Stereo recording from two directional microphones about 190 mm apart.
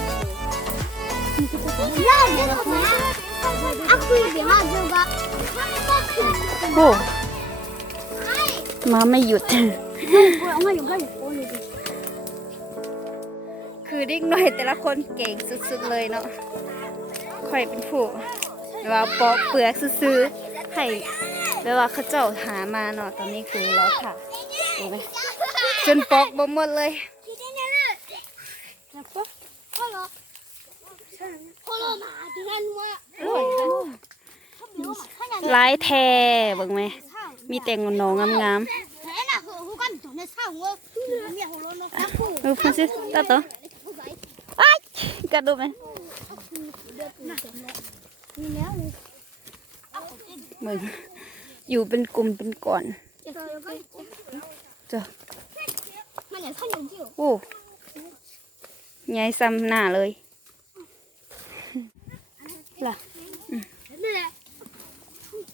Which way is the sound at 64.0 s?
60° right (ahead or behind).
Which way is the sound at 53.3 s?
15° right (ahead or behind).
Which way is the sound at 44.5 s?
30° right (ahead or behind).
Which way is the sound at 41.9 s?
30° right (ahead or behind).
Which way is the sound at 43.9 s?
45° right (ahead or behind).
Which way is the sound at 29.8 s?
15° right (ahead or behind).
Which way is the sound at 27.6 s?
50° right (ahead or behind).